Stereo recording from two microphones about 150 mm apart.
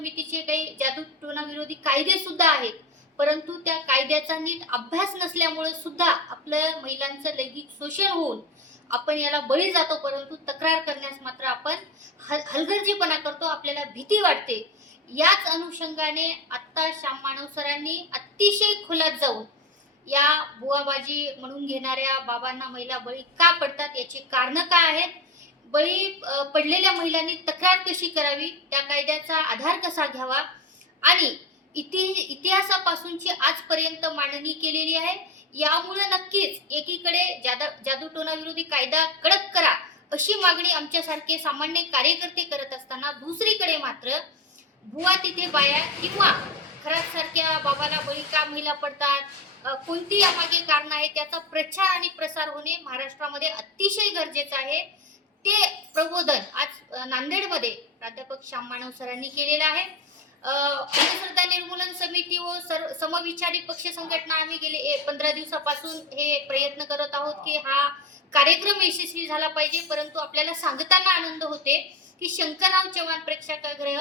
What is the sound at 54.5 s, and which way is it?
A woman's voice, 20° right (ahead or behind).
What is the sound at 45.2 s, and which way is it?
A woman's voice, 15° right (ahead or behind).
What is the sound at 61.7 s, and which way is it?
A woman's voice, 20° right (ahead or behind).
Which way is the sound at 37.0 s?
55° right (ahead or behind).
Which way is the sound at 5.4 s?
15° right (ahead or behind).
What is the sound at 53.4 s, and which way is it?
A woman's voice, 60° right (ahead or behind).